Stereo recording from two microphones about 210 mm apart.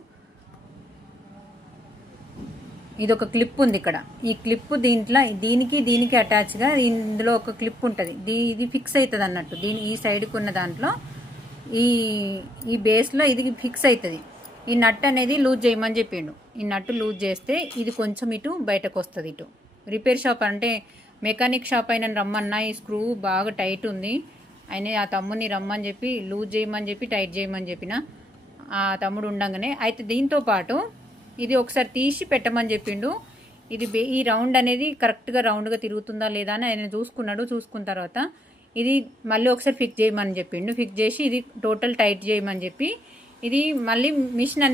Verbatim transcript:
ఇది ఒక క్లిప్ ఉంది ఇక్కడ. ఈ క్లిప్ దీంట్లో దీనికి దీనికి అటాచ్గా ఇందులో ఒక క్లిప్ ఉంటుంది. దీ ఇది ఫిక్స్ అవుతుంది అన్నట్టు. దీని ఈ సైడ్కి ఉన్న దాంట్లో ఈ ఈ బేస్లో ఇది ఫిక్స్ అవుతుంది. ఈ నట్ అనేది లూజ్ చేయమని చెప్పిండు. ఈ నట్టు లూజ్ చేస్తే ఇది కొంచెం ఇటు బయటకు వస్తుంది. ఇటు రిపేర్ షాప్ అంటే మెకానిక్ షాప్ అయినా రమ్మన్నా ఈ స్క్రూ బాగా టైట్ ఉంది. ఆయన ఆ తమ్ముడిని రమ్మని చెప్పి లూజ్ చేయమని చెప్పి టైట్ చేయమని చెప్పిన ఆ తమ్ముడు ఉండగానే అయితే దీంతో పాటు ఇది ఒకసారి తీసి పెట్టమని చెప్పిండు. ఇది ఈ రౌండ్ అనేది కరెక్ట్గా రౌండ్గా తిరుగుతుందా లేదా అని ఆయన చూసుకున్నాడు. చూసుకున్న తర్వాత ఇది మళ్ళీ ఒకసారి ఫిక్స్ చేయమని చెప్పిండు. ఫిక్స్ చేసి ఇది టోటల్ టైట్ చేయమని చెప్పి ఇది మళ్ళీ మిషన్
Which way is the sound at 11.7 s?
20° left (ahead or behind).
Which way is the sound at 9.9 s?
15° right (ahead or behind).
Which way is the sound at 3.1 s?
10° right (ahead or behind).